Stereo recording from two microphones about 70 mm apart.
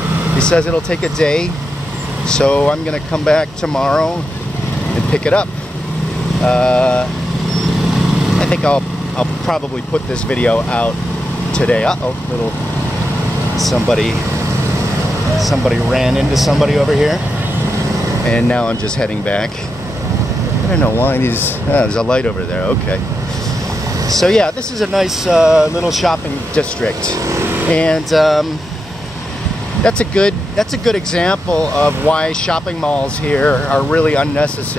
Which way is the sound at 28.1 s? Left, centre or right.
Centre.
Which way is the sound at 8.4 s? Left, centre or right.
Centre.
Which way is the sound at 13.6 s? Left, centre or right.
Centre.